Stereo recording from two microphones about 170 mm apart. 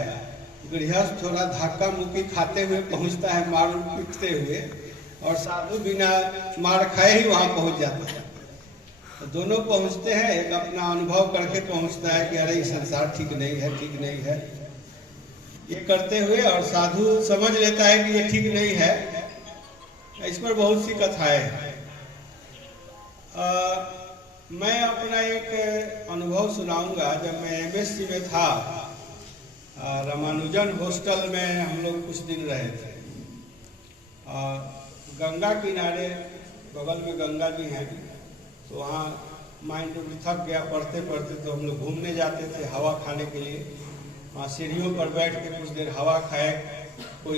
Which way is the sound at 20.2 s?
65° right (ahead or behind).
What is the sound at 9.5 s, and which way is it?
Speech, 65° right (ahead or behind).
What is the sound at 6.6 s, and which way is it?
Speech, 65° right (ahead or behind).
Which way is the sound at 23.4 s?
65° right (ahead or behind).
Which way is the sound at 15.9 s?
60° right (ahead or behind).